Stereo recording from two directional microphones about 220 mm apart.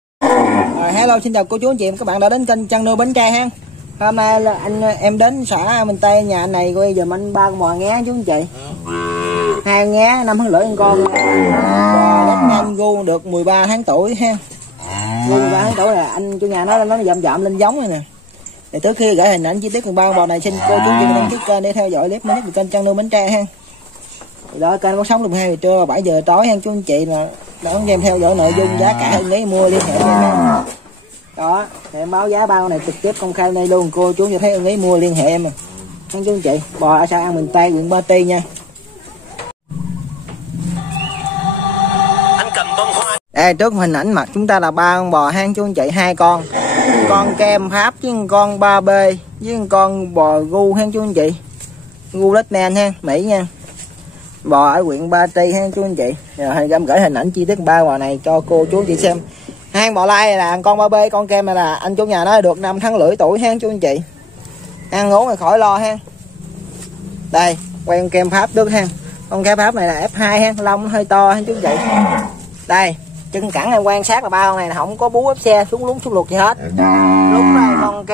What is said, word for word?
Rồi, hello, xin chào cô chú anh chị các bạn đã đến kênh chăn nuôi Bến Tre ha. Hôm nay là anh em đến xã Minh Tây, nhà anh này quay giùm anh ba con bò ngé chú anh chị. Hai ngé năm tháng lưỡi con bò đất năm gu được mười ba tháng tuổi ha. Gu mười ba tháng tuổi là anh chủ nhà nó nó dậm dậm lên giống này nè. Để trước khi gửi hình ảnh chi tiết cùng ba con bò này, xin cô chú anh chị đăng ký kênh để theo dõi clip mới nhất của kênh chăn nuôi Bến Tre ha. Đó, kênh có sống lúc hai giờ trưa bảy giờ tối ha chú anh chị, là đón em theo dõi nội dung giá cả ưng ý mua liên hệ em. Đó, thì em báo giá ba con này trực tiếp công khai đây luôn, cô chú như thấy ưng ý mua liên hệ em. Chú anh chị, bò ở xã An Bình Tây, huyện Ba Tri nha. Đây, trước hình ảnh mặt chúng ta là ba con bò ha chú anh chị, hai con. Con kem Pháp với con ba B với con bò gu ha chú anh chị. Gu đất men ha, Mỹ nha. Bò ở huyện Ba Tri ha chú anh chị. Rồi em gửi hình ảnh chi tiết ba bò này cho cô chú anh chị xem. Hai bò lai là con ba B, con kem này là anh chủ nhà nó được năm tháng rưỡi tuổi ha chú anh chị. Ăn uống thì khỏi lo ha. Đây, quay con kem Pháp trước ha. Con kem Pháp này là F hai ha, lông hơi to ha chú anh chị. Đây, chân cẳng này quan sát là ba con này là không có bú ép xe xuống lún xuống luộc gì hết. Đúng rồi, con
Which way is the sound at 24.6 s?
25° right (ahead or behind).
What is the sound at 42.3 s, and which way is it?
Music, 55° left (ahead or behind).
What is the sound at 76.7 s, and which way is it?
Livestock, 40° right (ahead or behind).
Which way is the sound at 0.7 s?
30° right (ahead or behind).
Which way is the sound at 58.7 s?
Centre (ahead or behind).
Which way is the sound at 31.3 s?
25° right (ahead or behind).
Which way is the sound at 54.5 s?
10° right (ahead or behind).